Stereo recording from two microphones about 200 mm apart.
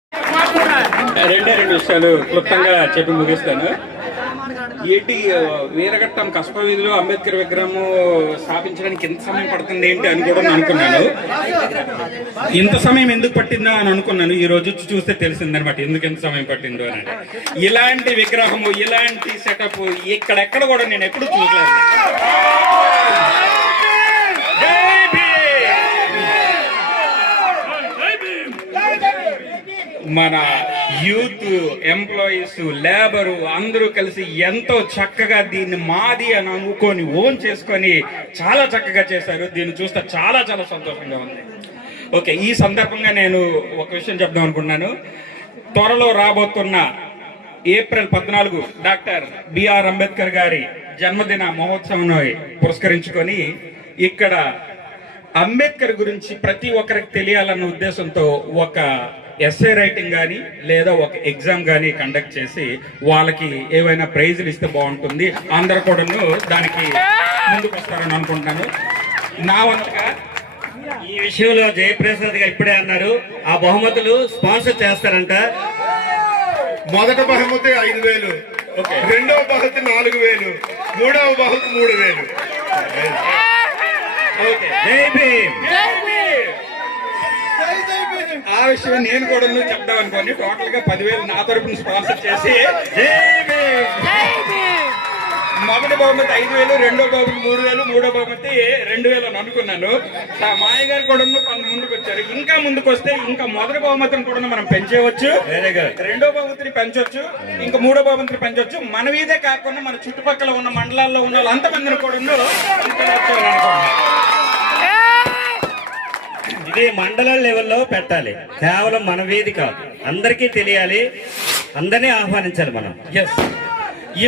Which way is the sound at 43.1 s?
50° left (ahead or behind).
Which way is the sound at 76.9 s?
55° left (ahead or behind).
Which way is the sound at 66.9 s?
Centre (ahead or behind).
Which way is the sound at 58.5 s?
35° left (ahead or behind).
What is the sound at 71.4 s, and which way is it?
A man's voice, 55° left (ahead or behind).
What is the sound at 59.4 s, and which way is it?
A man's voice, 50° left (ahead or behind).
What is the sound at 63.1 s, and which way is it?
A man's voice, 55° left (ahead or behind).